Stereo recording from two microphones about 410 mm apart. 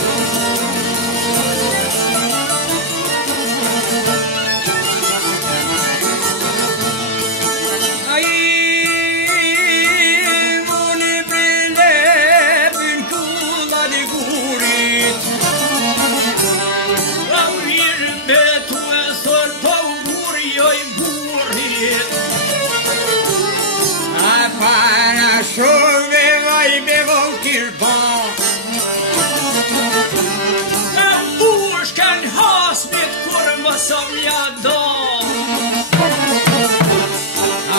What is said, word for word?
Som jag då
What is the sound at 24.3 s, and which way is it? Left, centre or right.
Music, right.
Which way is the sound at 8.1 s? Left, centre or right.
Right.